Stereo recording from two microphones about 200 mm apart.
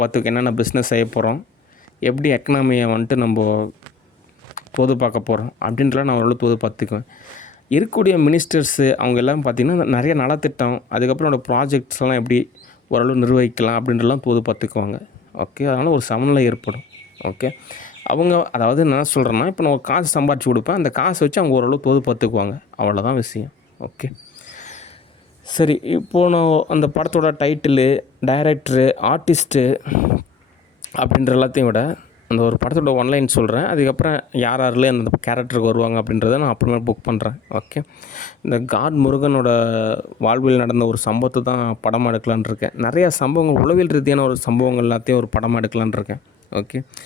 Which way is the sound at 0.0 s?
45° left (ahead or behind).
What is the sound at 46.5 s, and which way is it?
Speech, 65° left (ahead or behind).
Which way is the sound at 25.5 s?
25° left (ahead or behind).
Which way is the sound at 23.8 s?
40° left (ahead or behind).